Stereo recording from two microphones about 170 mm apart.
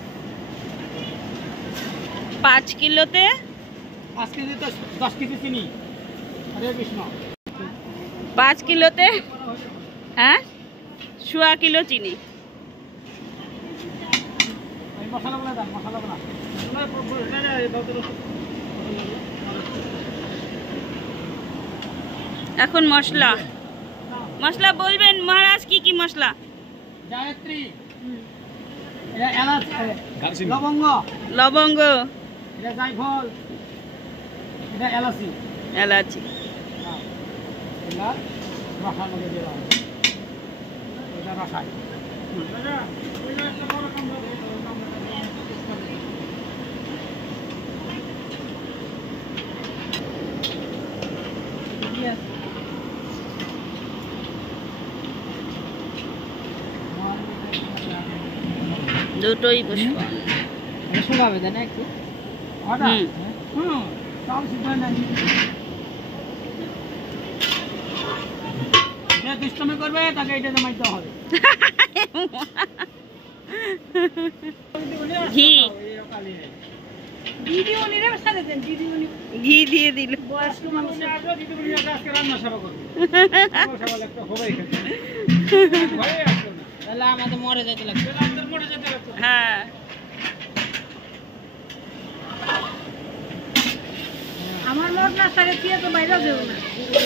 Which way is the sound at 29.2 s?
20° left (ahead or behind).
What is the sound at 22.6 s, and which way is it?
Speech, 15° left (ahead or behind).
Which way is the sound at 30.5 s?
15° left (ahead or behind).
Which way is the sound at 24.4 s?
5° left (ahead or behind).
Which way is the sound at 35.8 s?
20° left (ahead or behind).